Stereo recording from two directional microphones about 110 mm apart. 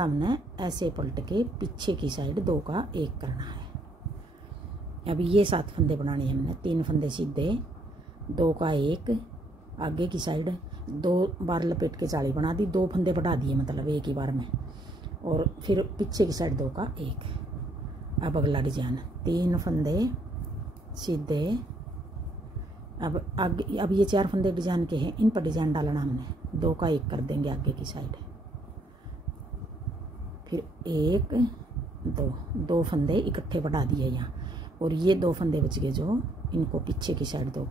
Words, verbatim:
हमने ऐसे पलट के पीछे की साइड दो का एक करना है। अब ये सात फंदे बनाने हैं हमने, तीन फंदे सीधे, दो का एक, आगे की साइड दो बार लपेट के चाली बना दी, दो फंदे बढ़ा दिए मतलब एक ही बार में, और फिर पीछे की साइड दो का एक। अब अगला डिजाइन, तीन फंदे सीधे, अब आगे, अब ये चार फंदे डिजाइन के हैं, इन पर डिजाइन डालना हमने, दो का एक कर देंगे आगे की साइड, फिर एक दो, दो फंदे इकट्ठे बढ़ा दिए यहाँ, और ये दो फंदे बच गए जो, इनको पीछे की साइड दो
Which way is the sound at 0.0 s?
40° right (ahead or behind).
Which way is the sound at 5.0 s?
55° right (ahead or behind).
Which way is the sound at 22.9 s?
40° right (ahead or behind).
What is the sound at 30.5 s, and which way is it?
A woman's voice, 40° right (ahead or behind).